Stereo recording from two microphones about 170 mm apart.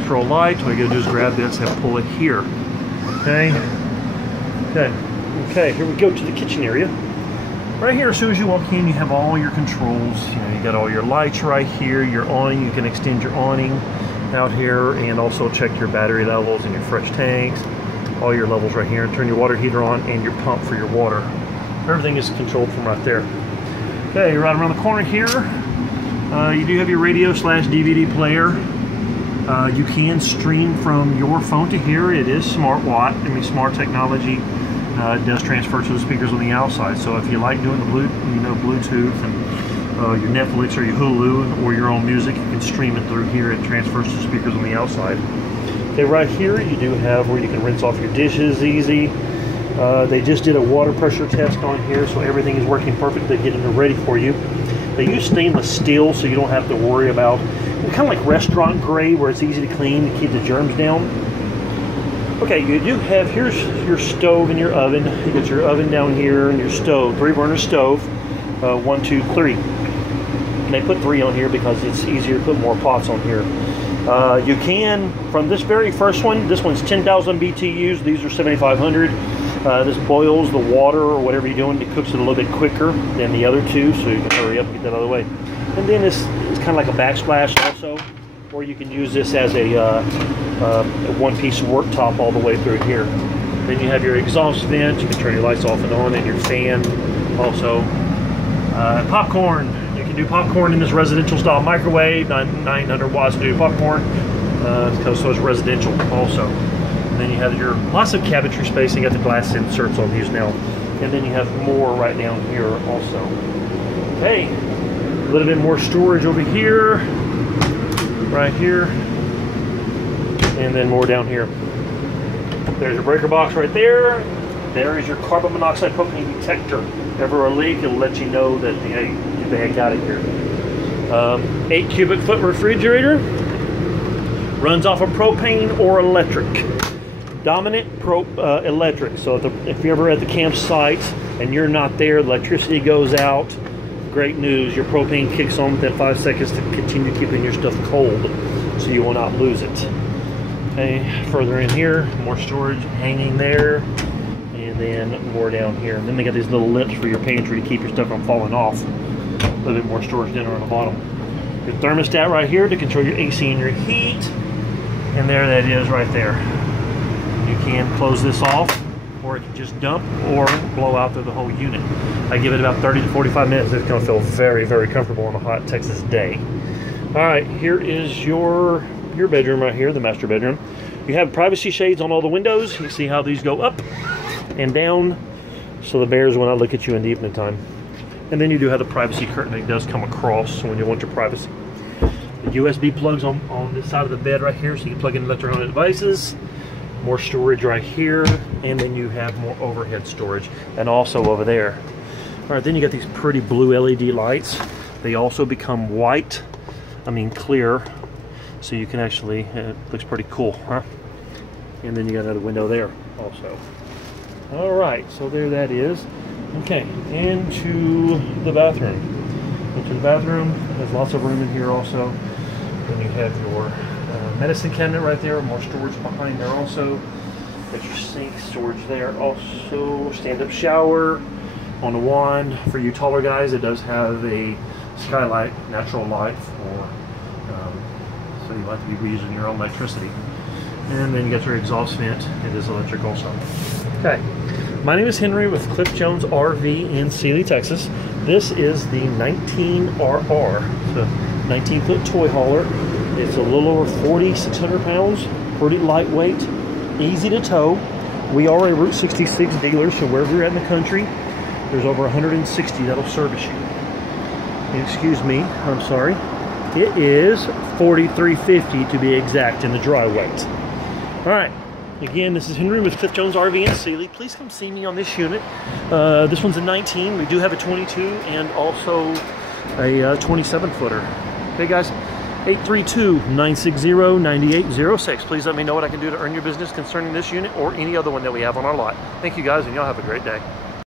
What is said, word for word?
Pro light, all you gotta do is grab this and pull it here. Okay. Okay. Okay, here we go to the kitchen area. Right here, as soon as you walk in, you have all your controls. You know, you got all your lights right here, your awning, you can extend your awning out here, and also check your battery levels and your fresh tanks, all your levels right here, and turn your water heater on and your pump for your water. Everything is controlled from right there. Okay, right around the corner here, uh, you do have your radio slash D V D player. Uh, you can stream from your phone to here. It is smart watt, I mean smart technology. Uh, it does transfer to the speakers on the outside. So if you like doing the blue, you know, Bluetooth and uh, your Netflix or your Hulu or your own music, you can stream it through here. It transfers to speakers on the outside. Okay, right here you do have where you can rinse off your dishes easy. Uh, they just did a water pressure test on here, so everything is working perfectly, getting it ready for you. They use stainless steel, so you don't have to worry about, kind of like restaurant grade, where it's easy to clean to keep the germs down. Okay, you do have, here's your stove and your oven. You got your oven down here and your stove, three burner stove, uh, one, two, three. And they put three on here because it's easier to put more pots on here. Uh, you can, from this very first one, this one's ten thousand B T Us, these are seventy-five hundred. Uh, this boils the water or whatever you're doing, it cooks it a little bit quicker than the other two, so you can hurry up and get that out of the way. And then this is kind of like a backsplash also, or you can use this as a, uh, uh, a one-piece worktop all the way through here. Then you have your exhaust vent, you can turn your lights off and on, and your fan also. Uh, popcorn, you can do popcorn in this residential style microwave, nine hundred watts to do popcorn, uh, because so it's residential also. And then you have your lots of cabinetry space. You got the glass inserts on these now, and then you have more right down here also. Okay, a little bit more storage over here, right here, and then more down here. There's your breaker box right there. There is your carbon monoxide propane detector. If ever a leak, it'll let you know that hey, they had got it here. Um, eight cubic foot refrigerator, runs off of propane or electric. Dominant pro uh, electric. So if, the, if you're ever at the campsite and you're not there, electricity goes out. Great news, your propane kicks on within five seconds to continue keeping your stuff cold, so you will not lose it. Okay, further in here, more storage hanging there, and then more down here. And then they got these little lips for your pantry to keep your stuff from falling off. A little bit more storage down on the bottom. Your thermostat right here to control your A C and your heat, and there that is right there. You can close this off, or it can just dump or blow out through the whole unit. I give it about thirty to forty-five minutes. It's going to feel very, very comfortable on a hot Texas day. All right, here is your your bedroom right here, the master bedroom. You have privacy shades on all the windows. You see how these go up and down, so the bears will not look at you in the evening time. And then you do have the privacy curtain that does come across when you want your privacy. The U S B plugs on, on this side of the bed right here, so you can plug in electronic devices. More storage right here, and then you have more overhead storage, and also over there. All right, then you got these pretty blue L E D lights. They also become white, I mean clear, so you can actually, it looks pretty cool, huh? And then you got another window there also. All right, so there that is. Okay, into the bathroom. Into the bathroom, there's lots of room in here also. Then you have your Uh, medicine cabinet right there, more storage behind there also. Got your sink storage there also. Stand-up shower on the wand. For you taller guys, it does have a skylight, natural light for, um, so you have to be reusing your own electricity. And then you got your exhaust vent. It is electric also. Okay, my name is Henry with Cliff Jones R V in Sealy, Texas. This is the nineteen R R. It's a nineteen foot toy hauler. It's a little over forty-six hundred pounds, pretty lightweight, easy to tow. We are a Route sixty-six dealer, so wherever you're at in the country, there's over one hundred sixty that'll service you. Excuse me, I'm sorry. It is forty-three fifty to be exact in the dry weight. All right, again, this is Henry with Cliff Jones R V in Sealy. Please come see me on this unit. Uh, this one's a nineteen. We do have a twenty-two and also a uh, twenty-seven footer. Okay, guys. eight three two, nine six zero, nine eight zero six. Please let me know what I can do to earn your business concerning this unit or any other one that we have on our lot. Thank you guys, and y'all have a great day.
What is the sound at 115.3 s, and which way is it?
Speech, 15° left (ahead or behind).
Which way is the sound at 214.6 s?
25° left (ahead or behind).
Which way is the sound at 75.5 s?
5° left (ahead or behind).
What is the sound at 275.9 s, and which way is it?
Speech, 30° left (ahead or behind).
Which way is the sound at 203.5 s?
30° left (ahead or behind).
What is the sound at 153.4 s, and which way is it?
Speech, 15° left (ahead or behind).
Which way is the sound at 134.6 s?
5° left (ahead or behind).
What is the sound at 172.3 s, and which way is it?
Speech, 5° left (ahead or behind).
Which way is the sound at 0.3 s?
5° left (ahead or behind).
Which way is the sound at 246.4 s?
25° left (ahead or behind).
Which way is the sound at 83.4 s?
15° left (ahead or behind).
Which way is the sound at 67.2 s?
5° left (ahead or behind).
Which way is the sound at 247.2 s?
45° left (ahead or behind).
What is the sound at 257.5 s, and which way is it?
Speech, 20° left (ahead or behind).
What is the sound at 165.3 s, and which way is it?
Speech, 10° left (ahead or behind).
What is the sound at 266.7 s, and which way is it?
Speech, 20° left (ahead or behind).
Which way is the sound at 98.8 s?
5° left (ahead or behind).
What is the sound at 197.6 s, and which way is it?
Speech, 10° left (ahead or behind).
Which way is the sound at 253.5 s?
30° left (ahead or behind).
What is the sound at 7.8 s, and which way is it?
Speech, 20° left (ahead or behind).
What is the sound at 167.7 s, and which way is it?
Speech, 10° left (ahead or behind).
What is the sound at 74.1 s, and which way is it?
Speech, 15° left (ahead or behind).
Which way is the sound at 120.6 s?
15° left (ahead or behind).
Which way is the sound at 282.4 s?
25° left (ahead or behind).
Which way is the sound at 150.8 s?
5° left (ahead or behind).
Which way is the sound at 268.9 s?
25° left (ahead or behind).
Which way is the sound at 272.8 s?
45° left (ahead or behind).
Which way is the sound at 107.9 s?
Centre (ahead or behind).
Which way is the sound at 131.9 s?
5° right (ahead or behind).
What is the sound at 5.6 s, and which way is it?
Speech, centre (ahead or behind).